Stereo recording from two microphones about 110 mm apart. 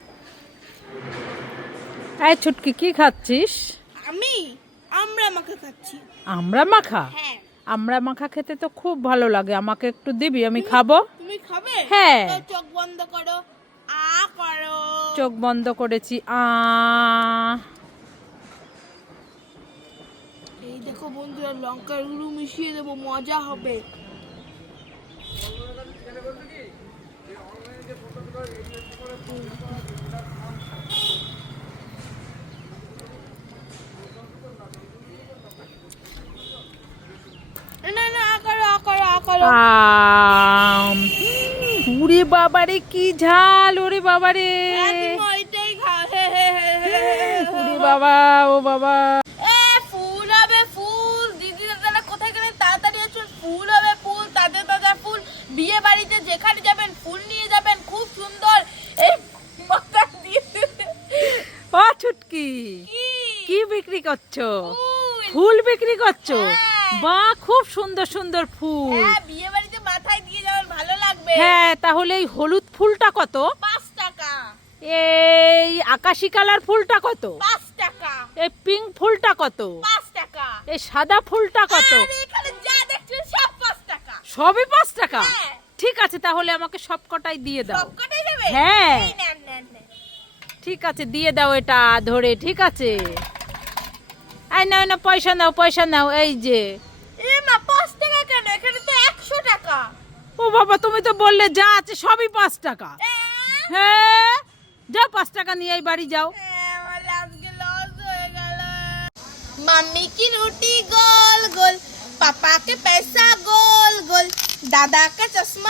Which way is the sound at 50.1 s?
60° right (ahead or behind).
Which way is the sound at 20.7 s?
60° right (ahead or behind).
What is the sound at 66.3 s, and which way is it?
Baby cry, 50° right (ahead or behind).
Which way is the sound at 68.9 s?
40° right (ahead or behind).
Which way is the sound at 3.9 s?
55° right (ahead or behind).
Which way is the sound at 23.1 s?
55° right (ahead or behind).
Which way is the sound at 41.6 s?
15° left (ahead or behind).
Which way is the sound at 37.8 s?
50° right (ahead or behind).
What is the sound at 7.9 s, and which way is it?
Speech, 10° right (ahead or behind).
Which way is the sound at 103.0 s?
55° right (ahead or behind).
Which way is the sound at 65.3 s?
Centre (ahead or behind).